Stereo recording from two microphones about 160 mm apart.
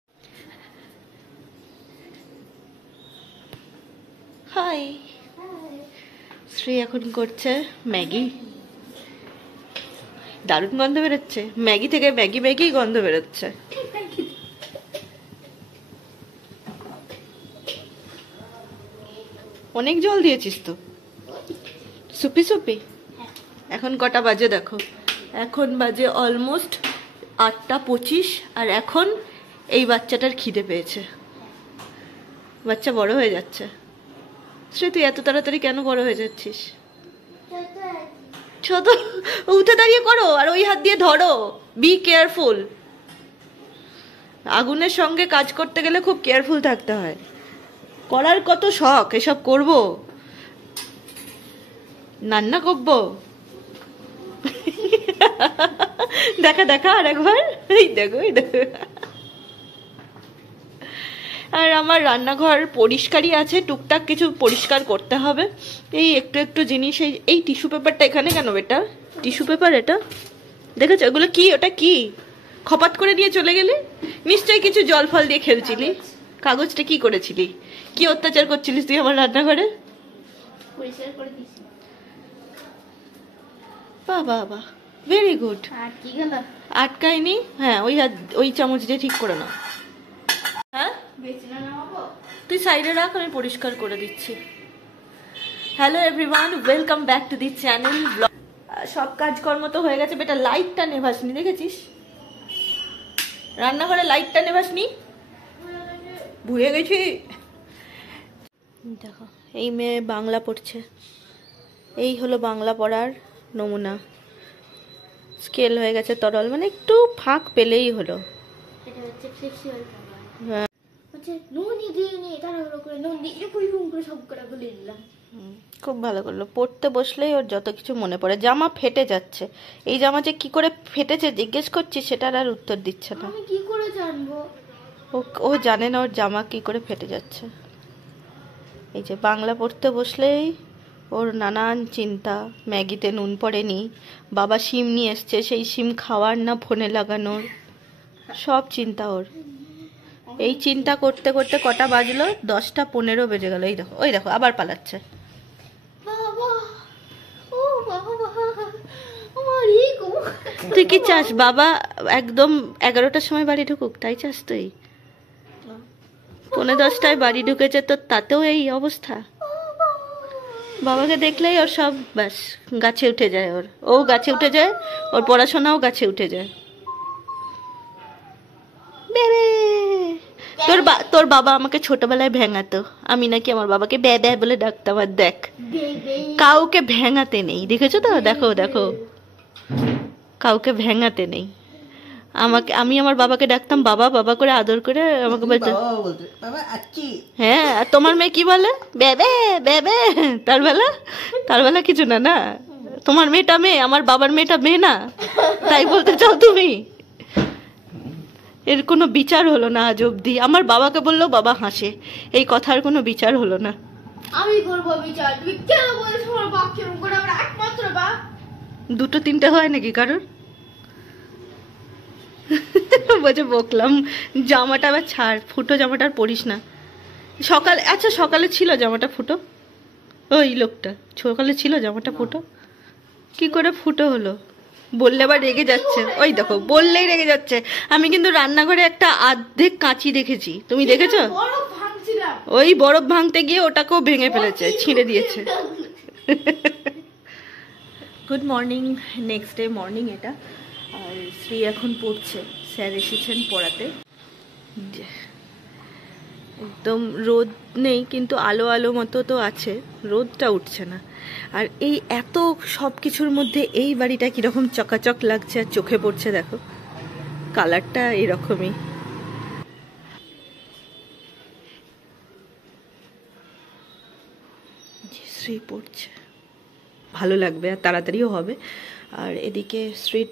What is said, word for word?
High, Shri এখন করছে Maggi. দারুণ গন্ধ বেরোচ্ছে ম্যাগি থেকে, ম্যাগি ম্যাগি গন্ধ বেরোচ্ছে। অনেক জল দিয়েছিস তো, সুপি সুপি। এখন কটা বাজে দেখো, এখন বাজে অলমোস্ট আটটা পঁচিশ। আর এখন এই বাচ্চাটার খিদে পেয়েছে। বাচ্চা বড় হয়ে যাচ্ছে। শ্রী তুই এত তাড়াতাড়ি কেন বড় হয়ে যাচ্ছিস? ছোট, উঠে দাঁড়িয়ে করো আর ওই হাত দিয়ে ধরো। Be careful. আগুনের সঙ্গে কাজ করতে গেলে খুব কেয়ারফুল থাকতে হয়। করার কত শখ, এসব করবো, রান্না করবো। দেখা দেখা আর একবার, এই দেখো এই দেখো। আর আমার রান্নাঘর পরিষ্কারই আছে, টুকটাক কিছু পরিষ্কার করতে হবে। এই একটু একটু জিনিস, এই এই টিস্যু পেপারটা এখানে কেন বেটা? টিস্যু পেপার এটা দেখেছো? এগুলো কি? ওটা কি খপাত করে নিয়ে চলে গেলে? নিশ্চয়ই কিছু জল ফল দিয়ে খেলছিলি। কাগজটা কি করেছিলি? কি অত্যাচার করছিলিস তুই আমার রান্নাঘরে? বাহ বাহ বাহ, ভেরি গুড। আটকায়নি? হ্যাঁ, ওই হাত ওই চামচ দিয়ে ঠিক করে নাও। হ্যাঁ তুই সাইডে রাখ, আমি পরিষ্কার করে দিচ্ছি। Hello everyone, welcome back to the channel. সব কাজকর্ম তো হয়ে গেছে বেটা। লাইটটা নেভাসনি, দেখেছিস? রান্নাঘরে লাইটটা নেভাসনি, ভুলে গেছি। দেখো এই মেয়ে বাংলা পড়ছে। এই হলো বাংলা পড়ার নমুনা। স্কেল হয়ে গেছে তরল, মানে একটু ফাঁক পেলেই হলো। খুব ভালো করলো। পড়তে বসলেই ওর যত কিছু মনে পড়ে। জামা ফেটে যাচ্ছে, এই জামা যে কি করে ফেটেছে জিজ্ঞেস করছি, সেটার আর উত্তর দিচ্ছে না। আমি কি করে জানবো? ও ও জানে না ওর জামা কি করে ফেটে যাচ্ছে। এই যে বাংলা পড়তে বসলেই ওর নানান চিন্তা। ম্যাগিতে নুন পড়েনি, বাবা সিম নিয়ে এসছে, সেই সিম খাওয়ার না ফোনে লাগানোর, সব চিন্তা ওর। এই চিন্তা করতে করতে কটা বাজলো? দশটা পনেরো বেজে গেল। এই দেখো, ওই দেখো আবার পালাচ্ছে। তুই কি চাস বাবা একদম এগারোটার সময় বাড়ি ঢুকুক? তাই চাস তুই? পৌনে দশটায় বাড়ি ঢুকেছে তো, তাতেও এই অবস্থা। বাবাকে দেখলেই ওর সব ব্যাস গাছে উঠে যায়। ওর ও গাছে উঠে যায়, ওর পড়াশোনাও গাছে উঠে যায়। তোর তোর বাবা আমাকে ছোটবেলায় ভেঙাতো। আমি নাকি আমার বাবাকে বে বে বলে ডাকতাম। আর দেখ, কাউকে ভেঙাতে নেই, দেখেছো তো? দেখো দেখো, কাউকে ভেঙাতে নেই। আমাকে আমি আমার বাবাকে ডাকতাম বাবা বাবা করে, আদর করে আমাকে বলতো। হ্যাঁ, আর তোমার মেয়ে কি বলে? বেবে বেবে। তার বেলা তার বেলা কিছু না না। তোমার মেয়েটা মেয়ে, আমার বাবার মেয়েটা মেয়ে না, তাই বলতে চাও তুমি? এর কোনো বিচার হলো না আজ অব্দি। আমার বাবাকে বললেও বাবা হাসে, এই কথার কোনো বিচার হলো না। আমি করব বিচার। তুমি কেন বলছো আমার বাপ কেমন করে? আমার একমাত্র বাপ। দুটো তিনটে হয় নাকি কারোর? বলছে বকলাম। জামাটা আবার ছাড়, ফুটো জামাটা আর পরিস না। সকালে, আচ্ছা সকালে ছিল জামাটা ফুটো? ওই লোকটা সকালে ছিল জামাটা ফুটো? কি করে ফুটো হলো? বললে আবার রেগে যাচ্ছে। ওই দেখো, বললেই রেগে যাচ্ছে। আমি কিন্তু রান্নাঘরে একটা আর্ধেক কাঁচি দেখেছি, তুমি দেখেছো? ওই বরফ ভাঙতে গিয়ে ওটাকেও ভেঙে ফেলেছে, ছিঁড়ে দিয়েছে। Good morning, next day morning এটা। আর শ্রী এখন পড়ছে, স্যার এসেছেন পড়াতে। একদম রোদ নেই, কিন্তু আলো আলো মতো তো আছে, রোদটা উঠছে না। আর এই এত সব কিছুর মধ্যে এই বাড়িটা কীরকম চকাচক লাগছে আর চোখে পড়ছে। দেখো কালারটা এরকমই। শ্রী পড়ছে, ভালো লাগবে আর তাড়াতাড়িও হবে। আর এদিকে শ্রী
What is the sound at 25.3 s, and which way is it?
A woman's voice, 20° right (ahead or behind).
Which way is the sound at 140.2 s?
Centre (ahead or behind).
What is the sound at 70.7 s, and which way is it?
A woman's voice, centre (ahead or behind).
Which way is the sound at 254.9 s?
5° left (ahead or behind).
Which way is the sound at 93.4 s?
20° left (ahead or behind).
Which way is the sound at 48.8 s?
20° left (ahead or behind).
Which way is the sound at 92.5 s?
20° left (ahead or behind).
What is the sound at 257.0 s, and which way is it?
Speech, centre (ahead or behind).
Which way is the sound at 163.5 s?
Centre (ahead or behind).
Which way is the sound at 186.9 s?
Centre (ahead or behind).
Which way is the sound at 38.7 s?
5° right (ahead or behind).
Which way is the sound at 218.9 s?
Centre (ahead or behind).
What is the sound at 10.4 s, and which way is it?
A woman's voice, 5° left (ahead or behind).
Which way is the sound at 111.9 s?
Centre (ahead or behind).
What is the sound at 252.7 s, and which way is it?
A woman's voice, 5° left (ahead or behind).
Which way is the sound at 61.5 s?
5° left (ahead or behind).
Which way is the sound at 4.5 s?
Centre (ahead or behind).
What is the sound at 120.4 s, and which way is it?
Speech, centre (ahead or behind).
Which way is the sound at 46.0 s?
15° left (ahead or behind).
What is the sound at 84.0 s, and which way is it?
A woman's voice, 5° right (ahead or behind).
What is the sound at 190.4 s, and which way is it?
Speech, centre (ahead or behind).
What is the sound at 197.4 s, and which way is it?
Speech, centre (ahead or behind).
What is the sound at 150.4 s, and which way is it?
A woman's voice, 5° right (ahead or behind).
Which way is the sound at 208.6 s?
5° right (ahead or behind).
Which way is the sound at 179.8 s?
15° right (ahead or behind).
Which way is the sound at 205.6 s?
Centre (ahead or behind).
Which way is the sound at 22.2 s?
5° left (ahead or behind).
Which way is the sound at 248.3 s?
5° left (ahead or behind).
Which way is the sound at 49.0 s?
5° left (ahead or behind).